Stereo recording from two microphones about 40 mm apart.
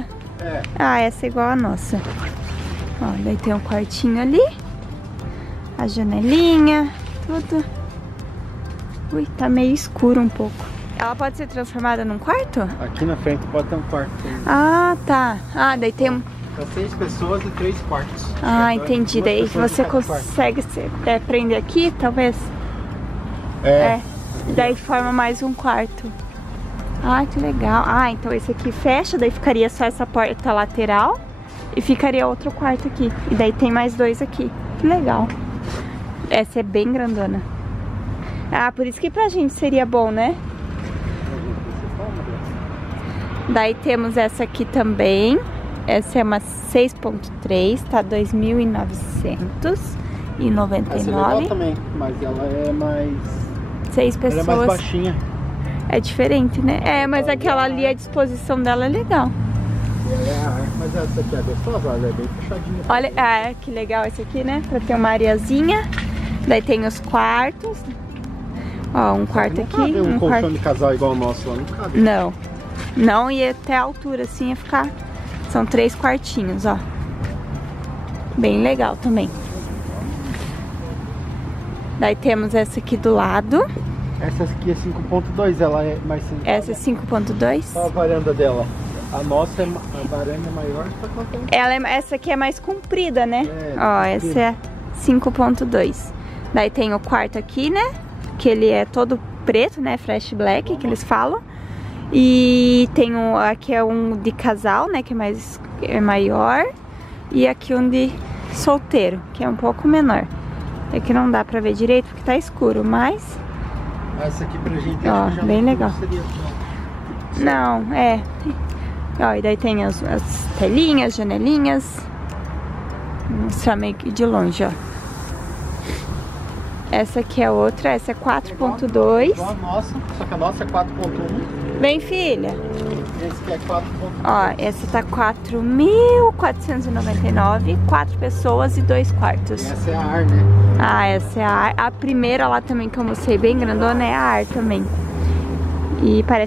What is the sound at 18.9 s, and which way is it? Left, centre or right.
Speech, centre.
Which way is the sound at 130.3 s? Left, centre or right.
Right.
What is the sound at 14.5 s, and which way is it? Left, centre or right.
Speech, centre.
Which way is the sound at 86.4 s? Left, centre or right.
Centre.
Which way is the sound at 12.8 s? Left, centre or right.
Right.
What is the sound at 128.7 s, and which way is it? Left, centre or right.
Speech, centre.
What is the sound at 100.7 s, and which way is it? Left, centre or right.
Speech, centre.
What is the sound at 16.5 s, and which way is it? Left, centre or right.
Speech, left.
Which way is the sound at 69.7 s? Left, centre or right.
Centre.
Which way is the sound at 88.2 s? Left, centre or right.
Right.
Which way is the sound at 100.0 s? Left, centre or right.
Centre.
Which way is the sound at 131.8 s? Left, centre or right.
Centre.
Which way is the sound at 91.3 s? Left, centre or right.
Centre.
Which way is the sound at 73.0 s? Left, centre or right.
Centre.